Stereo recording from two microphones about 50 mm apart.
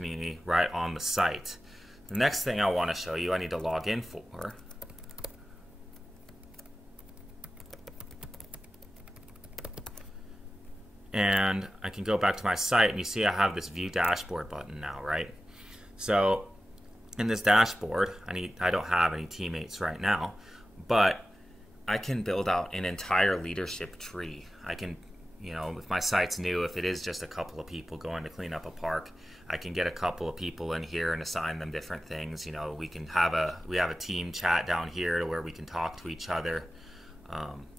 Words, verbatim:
community right on the site. The next thing I want to show you, I need to log in for. And I can go back to my site, and you see I have this view dashboard button now, right? So in this dashboard, I need I don't have any teammates right now, but I can build out an entire leadership tree. I can, you know, if my site's new, if it is just a couple of people going to clean up a park, I can get a couple of people in here and assign them different things. You know, we can have a we have a team chat down here to where we can talk to each other. Um,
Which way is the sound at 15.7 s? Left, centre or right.
Centre.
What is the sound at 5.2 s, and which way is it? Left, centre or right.
Computer keyboard, centre.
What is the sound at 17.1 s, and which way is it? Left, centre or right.
Speech, centre.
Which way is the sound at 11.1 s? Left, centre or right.
Centre.